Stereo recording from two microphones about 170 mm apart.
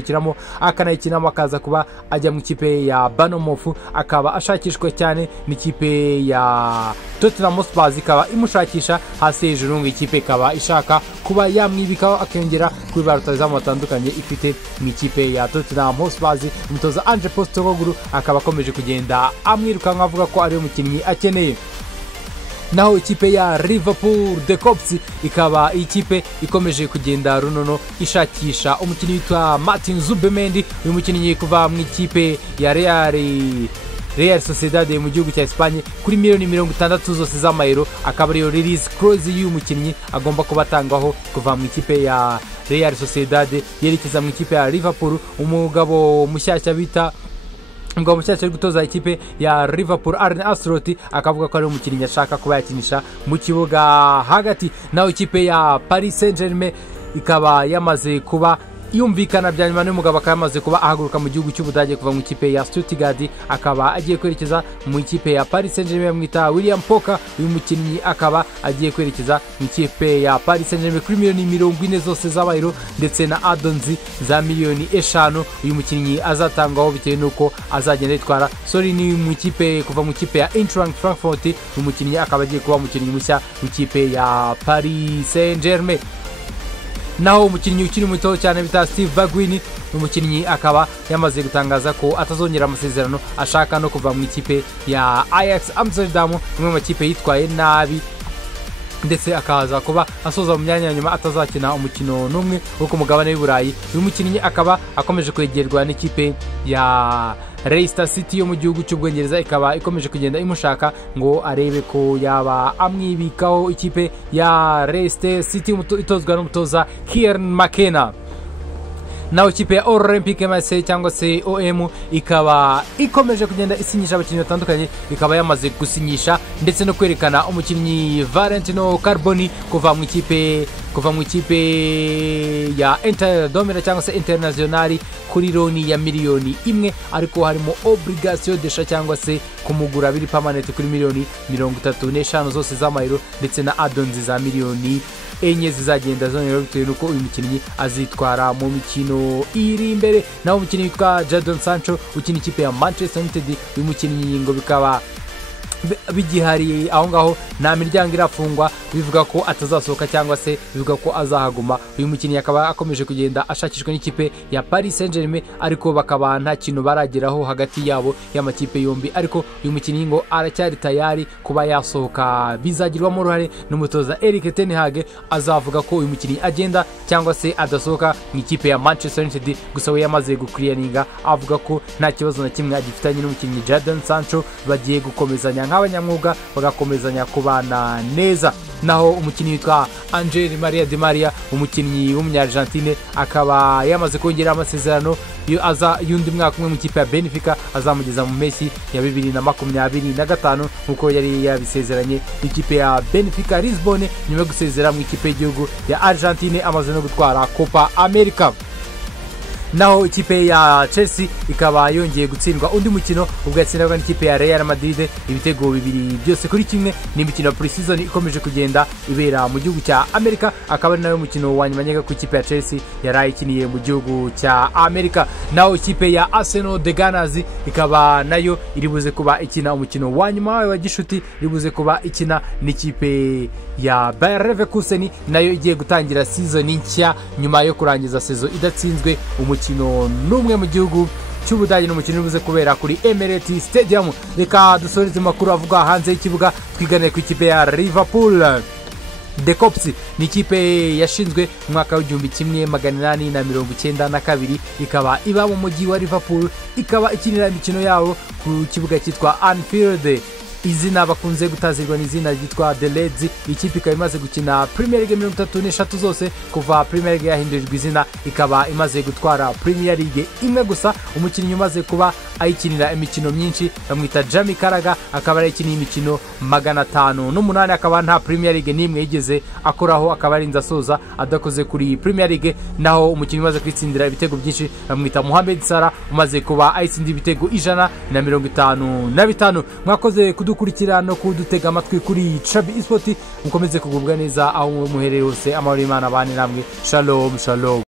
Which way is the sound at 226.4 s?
Centre (ahead or behind).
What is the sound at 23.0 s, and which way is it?
Speech, 20° right (ahead or behind).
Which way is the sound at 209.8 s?
15° right (ahead or behind).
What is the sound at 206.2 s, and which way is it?
Speech, 15° right (ahead or behind).